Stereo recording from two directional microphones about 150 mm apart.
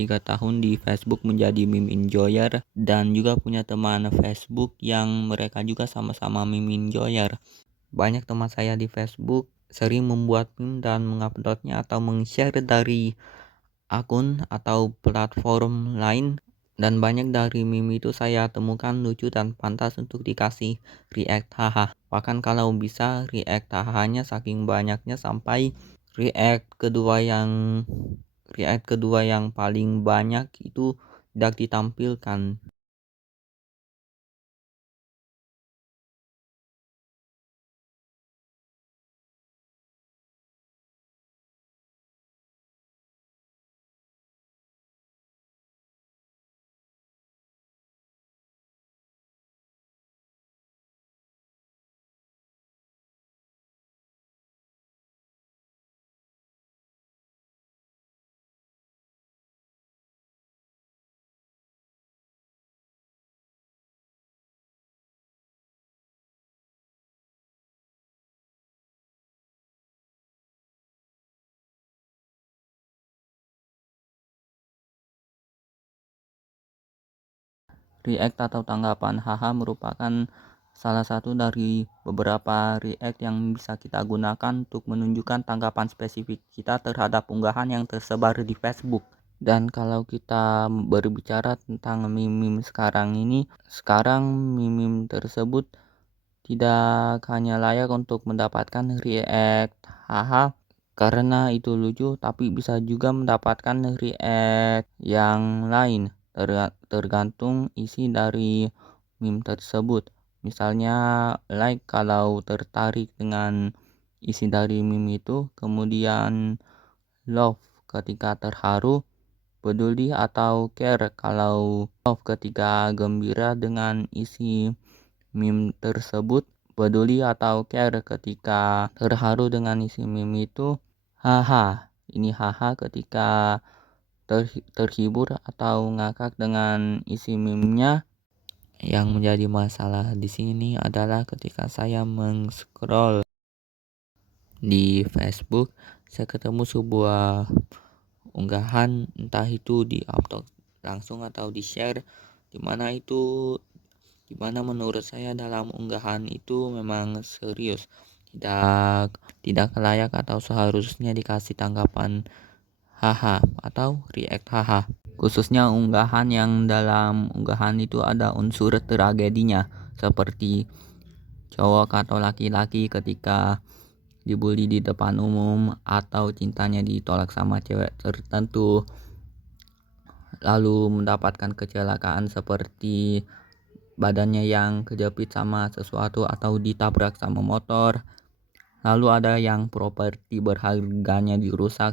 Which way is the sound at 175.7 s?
40° right (ahead or behind).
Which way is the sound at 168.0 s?
50° right (ahead or behind).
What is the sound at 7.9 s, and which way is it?
Speech, 40° right (ahead or behind).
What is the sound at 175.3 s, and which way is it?
Speech, 30° right (ahead or behind).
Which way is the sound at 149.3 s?
60° right (ahead or behind).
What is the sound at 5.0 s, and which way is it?
Speech, 40° right (ahead or behind).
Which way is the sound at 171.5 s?
50° right (ahead or behind).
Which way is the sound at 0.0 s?
65° right (ahead or behind).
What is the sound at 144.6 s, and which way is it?
Speech, 70° right (ahead or behind).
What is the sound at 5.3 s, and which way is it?
Speech, 55° right (ahead or behind).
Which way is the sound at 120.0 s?
30° right (ahead or behind).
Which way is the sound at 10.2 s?
40° right (ahead or behind).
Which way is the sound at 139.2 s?
60° right (ahead or behind).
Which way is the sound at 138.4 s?
60° right (ahead or behind).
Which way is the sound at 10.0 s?
20° right (ahead or behind).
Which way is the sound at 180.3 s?
40° right (ahead or behind).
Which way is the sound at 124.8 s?
15° right (ahead or behind).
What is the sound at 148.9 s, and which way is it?
Speech, 35° right (ahead or behind).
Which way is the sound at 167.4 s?
50° right (ahead or behind).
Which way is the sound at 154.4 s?
70° right (ahead or behind).